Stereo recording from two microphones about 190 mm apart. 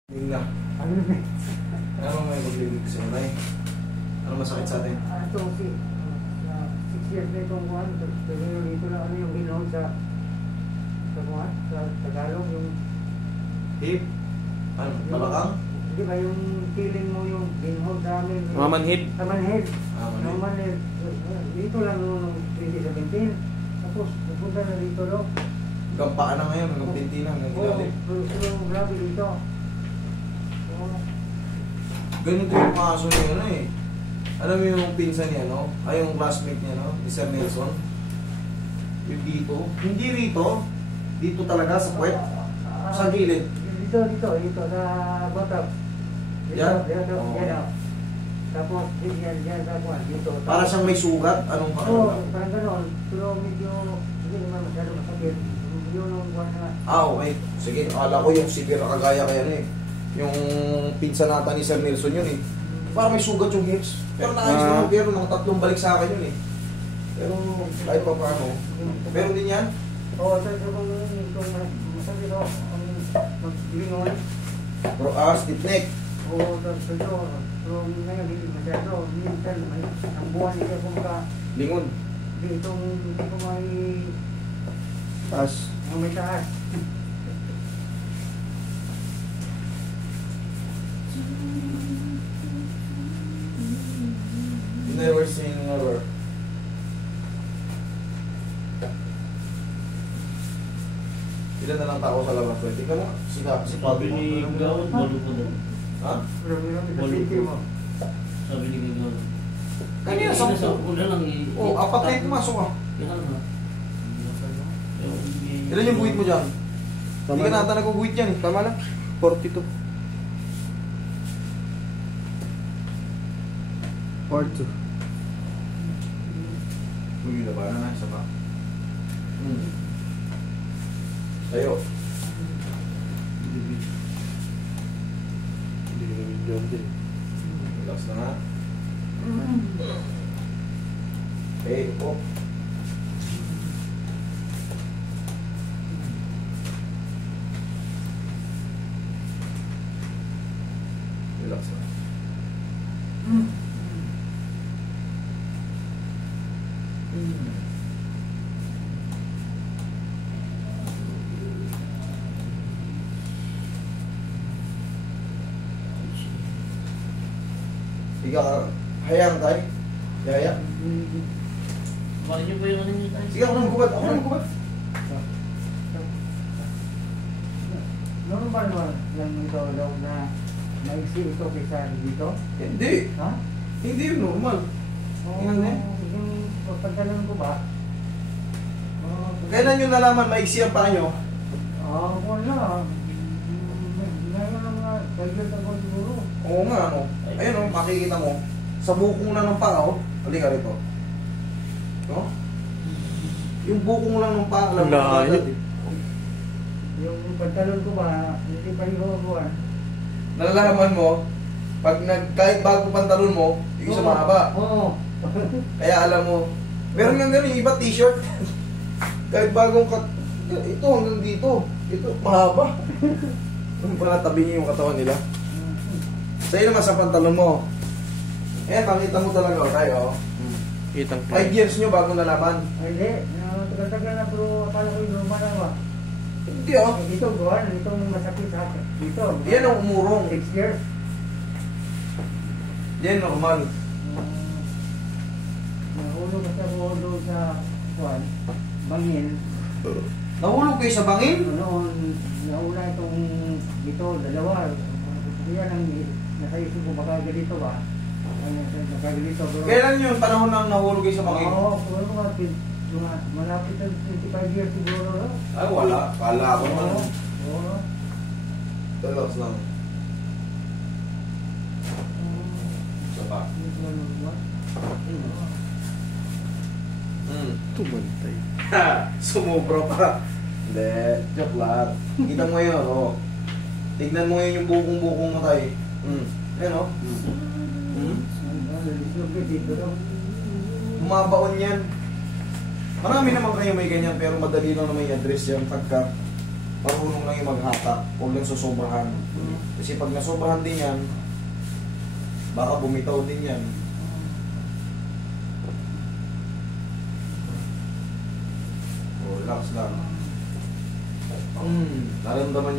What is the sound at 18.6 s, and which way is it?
A man's voice, 20° right (ahead or behind).